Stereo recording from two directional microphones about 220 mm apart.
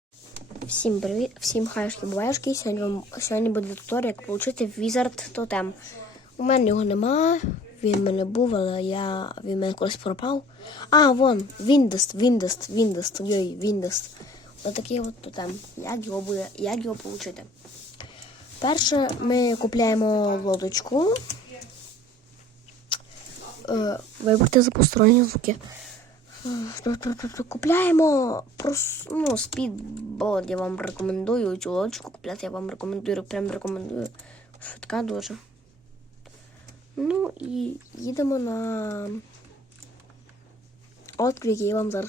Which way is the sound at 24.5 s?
40° right (ahead or behind).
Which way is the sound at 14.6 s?
25° left (ahead or behind).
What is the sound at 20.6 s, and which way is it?
Speech, 15° left (ahead or behind).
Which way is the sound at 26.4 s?
20° left (ahead or behind).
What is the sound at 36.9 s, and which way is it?
Speech, centre (ahead or behind).